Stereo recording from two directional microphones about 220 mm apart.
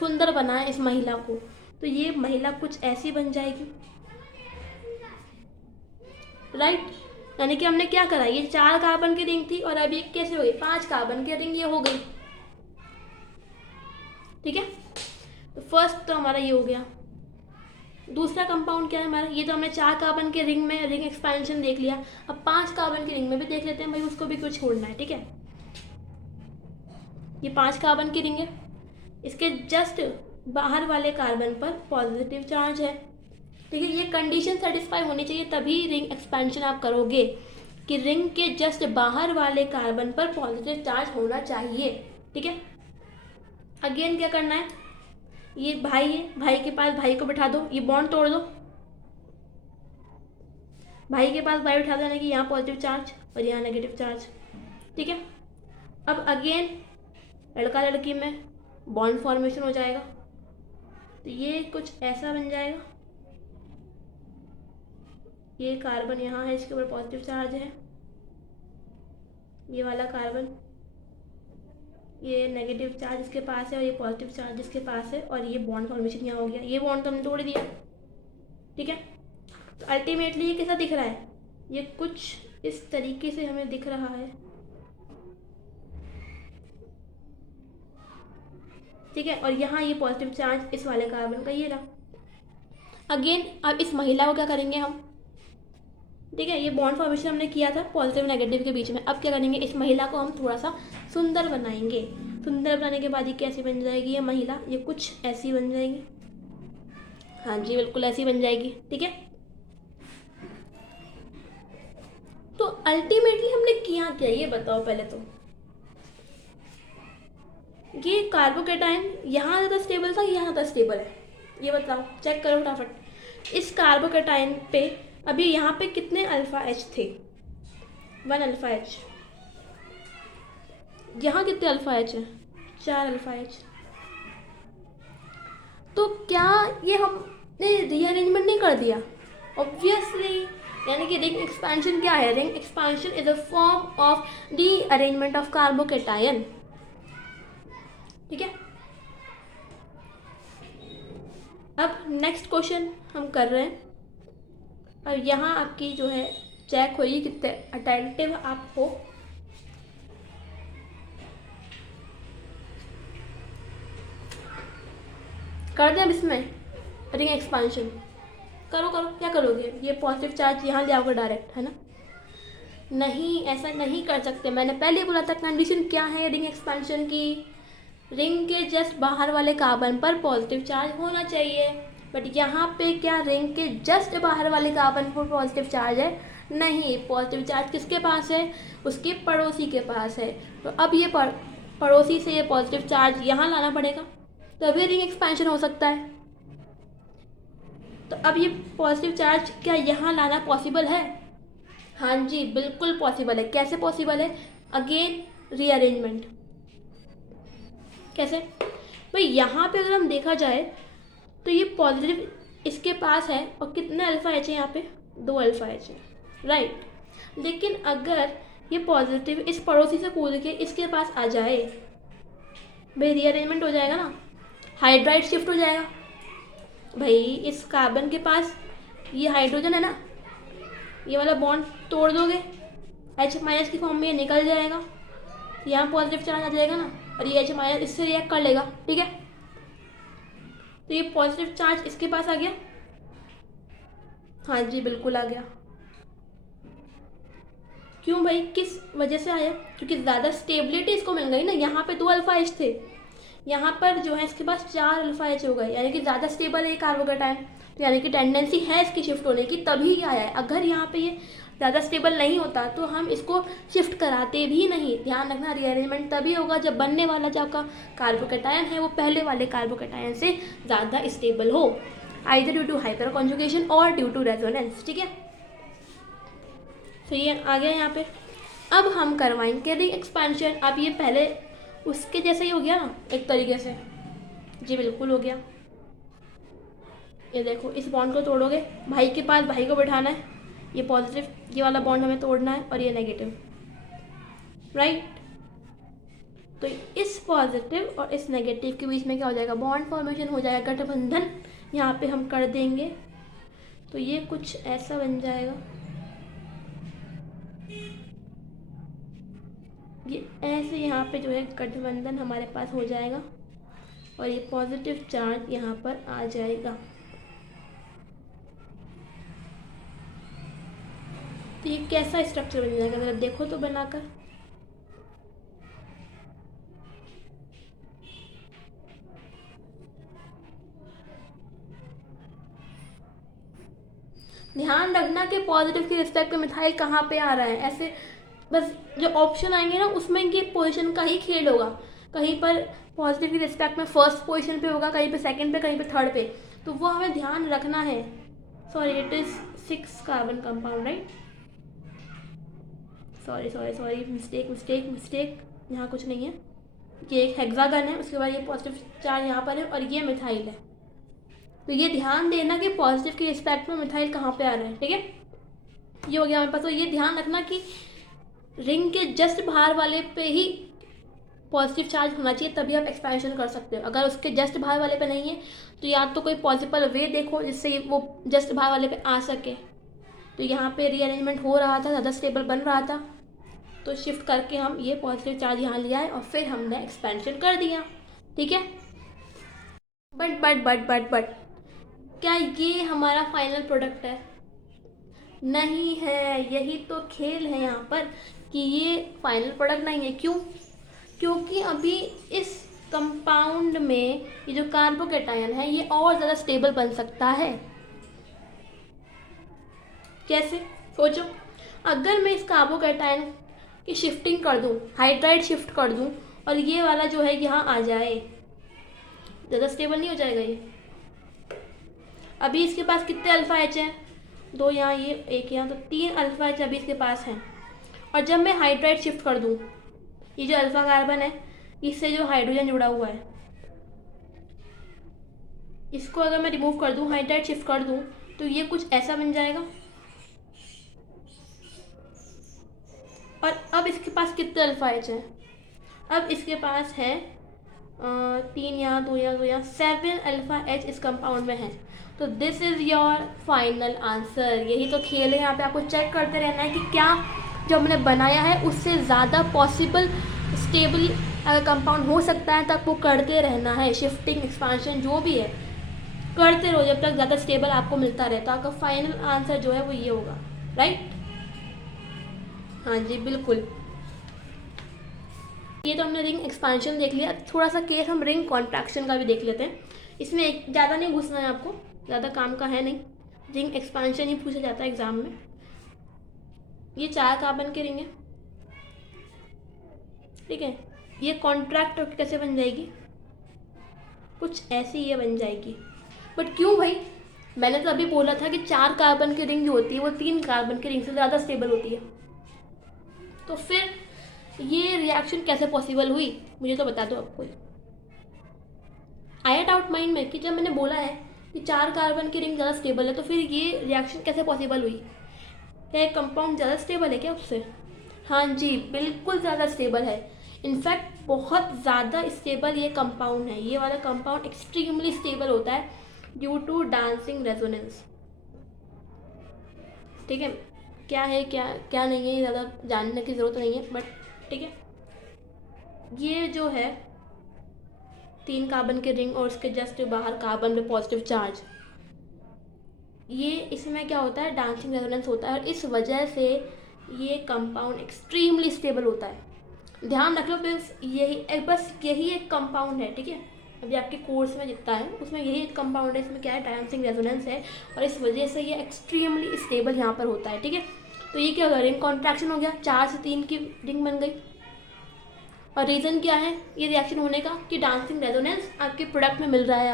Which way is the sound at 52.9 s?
30° left (ahead or behind).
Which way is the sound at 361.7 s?
15° left (ahead or behind).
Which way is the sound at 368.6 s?
25° left (ahead or behind).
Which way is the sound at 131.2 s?
20° left (ahead or behind).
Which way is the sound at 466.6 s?
25° left (ahead or behind).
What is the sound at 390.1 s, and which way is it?
A woman's voice, 15° left (ahead or behind).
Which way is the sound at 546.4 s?
20° left (ahead or behind).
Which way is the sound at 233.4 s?
25° left (ahead or behind).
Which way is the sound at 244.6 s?
15° left (ahead or behind).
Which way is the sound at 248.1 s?
25° left (ahead or behind).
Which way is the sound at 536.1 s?
35° left (ahead or behind).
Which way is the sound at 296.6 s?
25° left (ahead or behind).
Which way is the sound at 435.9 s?
30° left (ahead or behind).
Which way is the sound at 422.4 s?
20° left (ahead or behind).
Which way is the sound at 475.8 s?
25° left (ahead or behind).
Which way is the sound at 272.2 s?
15° left (ahead or behind).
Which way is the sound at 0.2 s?
15° left (ahead or behind).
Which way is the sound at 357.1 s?
15° left (ahead or behind).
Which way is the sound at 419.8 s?
30° left (ahead or behind).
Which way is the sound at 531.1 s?
30° left (ahead or behind).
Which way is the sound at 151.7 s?
25° left (ahead or behind).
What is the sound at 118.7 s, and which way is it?
A woman's voice, 30° left (ahead or behind).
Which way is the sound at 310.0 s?
25° left (ahead or behind).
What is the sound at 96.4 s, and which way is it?
A woman's voice, 30° left (ahead or behind).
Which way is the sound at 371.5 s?
20° left (ahead or behind).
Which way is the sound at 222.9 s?
25° left (ahead or behind).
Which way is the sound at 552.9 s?
30° left (ahead or behind).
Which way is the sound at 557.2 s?
30° left (ahead or behind).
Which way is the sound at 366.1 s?
20° left (ahead or behind).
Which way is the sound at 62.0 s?
45° left (ahead or behind).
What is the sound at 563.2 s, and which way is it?
A woman's voice, 25° left (ahead or behind).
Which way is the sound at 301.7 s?
25° left (ahead or behind).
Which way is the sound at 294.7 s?
25° left (ahead or behind).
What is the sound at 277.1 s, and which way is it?
A woman's voice, 25° left (ahead or behind).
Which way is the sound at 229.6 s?
15° left (ahead or behind).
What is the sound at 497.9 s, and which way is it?
A woman's voice, 25° left (ahead or behind).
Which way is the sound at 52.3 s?
40° left (ahead or behind).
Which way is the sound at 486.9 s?
25° left (ahead or behind).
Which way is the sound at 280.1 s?
25° left (ahead or behind).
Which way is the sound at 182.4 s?
20° left (ahead or behind).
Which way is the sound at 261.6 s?
10° left (ahead or behind).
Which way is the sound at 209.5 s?
25° left (ahead or behind).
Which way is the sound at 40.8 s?
15° left (ahead or behind).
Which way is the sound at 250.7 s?
15° left (ahead or behind).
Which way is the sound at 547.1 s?
30° left (ahead or behind).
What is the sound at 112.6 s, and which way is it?
A woman's voice, 20° left (ahead or behind).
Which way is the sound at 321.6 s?
25° left (ahead or behind).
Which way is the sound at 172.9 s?
20° left (ahead or behind).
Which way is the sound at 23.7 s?
25° left (ahead or behind).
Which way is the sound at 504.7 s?
15° left (ahead or behind).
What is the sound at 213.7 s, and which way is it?
A woman's voice, 25° left (ahead or behind).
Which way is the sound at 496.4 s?
15° left (ahead or behind).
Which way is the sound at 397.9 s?
25° left (ahead or behind).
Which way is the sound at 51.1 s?
40° left (ahead or behind).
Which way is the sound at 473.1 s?
20° left (ahead or behind).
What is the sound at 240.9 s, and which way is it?
A woman's voice, 25° left (ahead or behind).